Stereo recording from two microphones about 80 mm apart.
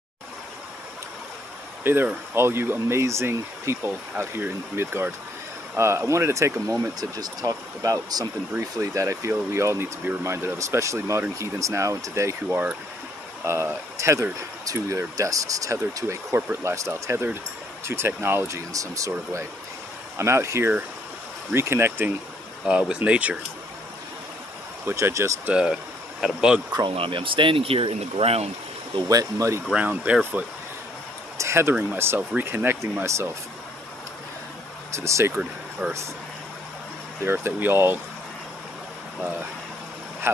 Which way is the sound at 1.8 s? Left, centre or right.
Right.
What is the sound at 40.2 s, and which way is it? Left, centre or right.
Speech, right.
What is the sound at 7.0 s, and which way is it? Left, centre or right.
Speech, right.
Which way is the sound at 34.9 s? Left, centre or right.
Right.